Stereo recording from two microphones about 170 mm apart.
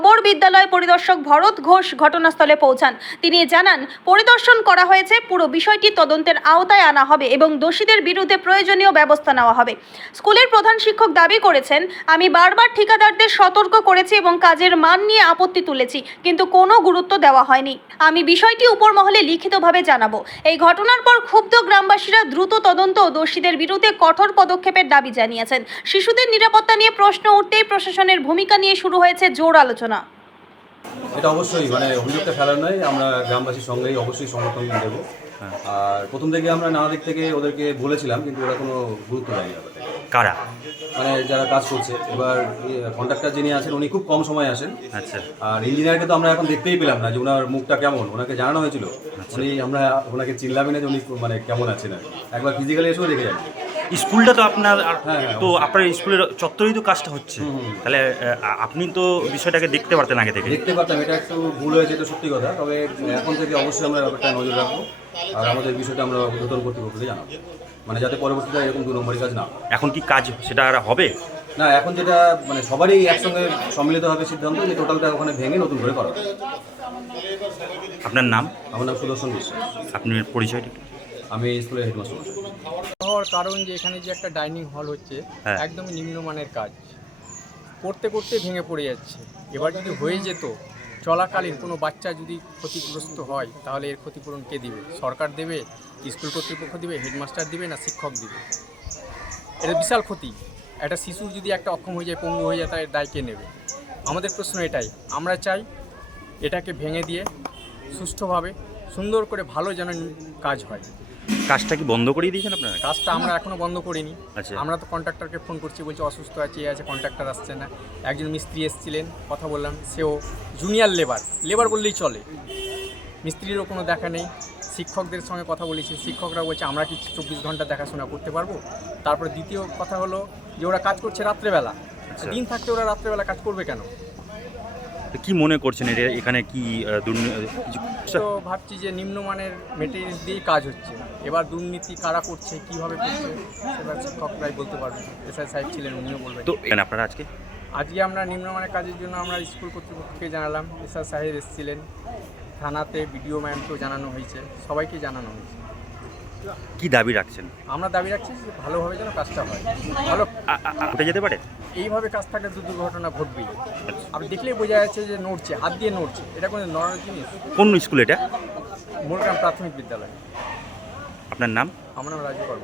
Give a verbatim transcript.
মোর বিদ্যালয় পরিদর্শক ভরত ঘোষ ঘটনাস্থলে পৌঁছান। তিনি জানান, পরিদর্শন করা হয়েছে, পুরো বিষয়টি তদন্তের আওতায় আনা হবে এবং দোষীদের বিরুদ্ধে প্রয়োজনীয় ব্যবস্থা নেওয়া হবে। স্কুলের প্রধান শিক্ষক দাবি করেছেন, আমি বারবার ঠিকাদারদের সতর্ক করেছি এবং কাজের মান নিয়ে আপত্তি তুলেছি, কিন্তু কোনো গুরুত্ব দেওয়া হয়নি। আমি বিষয়টি উপর মহলে লিখিতভাবে জানাবো। এই ঘটনার পর ক্ষুব্ধ গ্রামবাসীরা দ্রুত তদন্ত ও দোষীদের বিরুদ্ধে কঠোর পদক্ষেপের দাবি জানিয়েছেন। শিশুদের নিরাপত্তা নিয়ে প্রশ্ন উঠতেই প্রশাসনের ভূমিকা নিয়ে শুরু হয়েছে জোর আলোচনা। এটা অবশ্যই মানে অভিযোগটা ফেলার নয়, আমরা গ্রামবাসীর সঙ্গেই অবশ্যই সমর্থন দেবো। আর প্রথম থেকে আমরা নানা দিক থেকে ওদেরকে বলেছিলাম, কিন্তু ওরা কোনো গুরুত্ব দেয়নি। কারা মানে যারা কাজ করছে, এবার কন্ট্রাক্টর যিনি আছেন উনি খুব কম সময় আসেন। আচ্ছা। আর ইঞ্জিনিয়ারকে তো আমরা এখন দেখতেই পেলাম না যে ওনার মুখটা কেমন, ওনাকে জানানো হয়েছিল, উনি আমরা ওনাকে চিনলামই না যে উনি মানে কেমন আছেন। আর একবার ফিজিক্যালি এসেও দেখে যাবেন। স্কুলটা তো আপনার, তো আপনার স্কুলের চত্বরেই তো কাজটা হচ্ছে, তাহলে আপনি তো বিষয়টাকে দেখতে পারতেন আগে থেকে। দেখতে পারতাম, এটা একটু ভুল হয়েছে, এটা সত্যি কথা। তবে এখন থেকে অবশ্যই আমরা ব্যাপারটা নজর রাখবো আর আমাদের বিষয়টা আমরা উদ্বোধন কর্তৃপক্ষকে জানাবো, মানে যাতে পরবর্তীতে এরকম দু নম্বরের কাজ না। এখন কি কাজ সেটা আর হবে না? এখন যেটা মানে সবারই একসঙ্গে সম্মিলিত হবে সিদ্ধান্ত যে টোটালটা ওখানে ভেঙে নতুন করে করা। আপনার নাম? আমার নাম সুদর্শন বিশ্বাস। আপনার পরিচয়টা? আমি স্কুলের হেডমাস্টার। হওয়ার কারণ যে এখানে যে একটা ডাইনিং হল হচ্ছে, একদম নিম্নমানের কাজ করতে করতে ভেঙে পড়ে যাচ্ছে। এবার যদি হয়ে যেত চলাকালীন কোনো বাচ্চা যদি ক্ষতিগ্রস্ত হয়, তাহলে এর ক্ষতিপূরণ কে দিবে? সরকার দেবে, স্কুল কর্তৃপক্ষ দিবে, হেডমাস্টার দিবে, না শিক্ষক দিবে? এটা বিশাল ক্ষতি। একটা শিশু যদি একটা অক্ষম হয়ে যায়, পঙ্গু হয়ে যায়, তার দায় কে নেবে? আমাদের প্রশ্ন এটাই। আমরা চাই এটাকে ভেঙে দিয়ে সুষ্ঠুভাবে সুন্দর করে ভালো যেন কাজ হয়। কাজটা কি বন্ধ করিয়ে দিয়েছেন আপনারা? কাজটা আমরা এখনও বন্ধ করিনি। আচ্ছা। আমরা তো কন্ট্রাক্টরকে ফোন করছি, বলছে অসুস্থ আছে, এ আছে, কন্ট্রাক্টর আসছে না। একজন মিস্ত্রি এসেছিলেন, কথা বললাম, সেও জুনিয়র লেবার, লেবার বললেই চলে, মিস্ত্রিরও কোনো দেখা নেই। শিক্ষকদের সঙ্গে কথা বলেছি, শিক্ষকরা বলছে আমরা কি চব্বিশ ঘন্টা দেখাশোনা করতে পারবো? তারপরে দ্বিতীয় কথা হলো যে ওরা কাজ করছে রাত্রেবেলা। দিন থাকতে ওরা রাত্রেবেলা কাজ করবে কেন? কি মনে করছেন এটা এখানে কি তো ভাবছি যে নিম্নমানের মেটেরিয়ালস দিয়েই কাজ হচ্ছে। এবার দুর্নীতি কারা করছে, কীভাবে করছে, সেটা শিক্ষকরাই বলতে পারবেন। এসআই সাহেব ছিলেন, উনিও বলবেন। তো আপনারা আজকে আজকে আমরা নিম্নমানের কাজের জন্য আমরা স্কুল কর্তৃপক্ষকে জানালাম, এসআই সাহেব এসেছিলেন, থানাতে বিডিও ম্যামকেও জানানো হয়েছে, সবাইকে জানানো হয়েছে। কি দাবি রাখছেন? আমরা দাবি রাখছি যে ভালোভাবে যেন কাজটা হয়, ভালো ঘটে যেতে পারে। এইভাবে কাজ থাকলে দু দুর্ঘটনা ঘটবেই। আপনি দেখলেই বোঝা যাচ্ছে যে নড়ছে, হাত দিয়ে নড়ছে, এটা কোনো নড়ার জিনিস? কোন স্কুল এটা? মোরগ্রাম প্রাথমিক বিদ্যালয়। আপনার নাম? আমার নাম রাজু কর্মকার।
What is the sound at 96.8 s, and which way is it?
A man's voice, centre (ahead or behind).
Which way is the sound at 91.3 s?
5° left (ahead or behind).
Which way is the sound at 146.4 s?
10° left (ahead or behind).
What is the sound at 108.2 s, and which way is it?
A man's voice, 5° left (ahead or behind).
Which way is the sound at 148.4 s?
30° left (ahead or behind).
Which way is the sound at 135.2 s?
5° left (ahead or behind).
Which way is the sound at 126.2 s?
10° left (ahead or behind).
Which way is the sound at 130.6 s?
10° left (ahead or behind).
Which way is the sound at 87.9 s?
Centre (ahead or behind).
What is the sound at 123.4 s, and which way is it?
A man's voice, 5° left (ahead or behind).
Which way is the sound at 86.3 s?
5° left (ahead or behind).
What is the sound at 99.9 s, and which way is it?
A man's voice, centre (ahead or behind).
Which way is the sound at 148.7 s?
10° left (ahead or behind).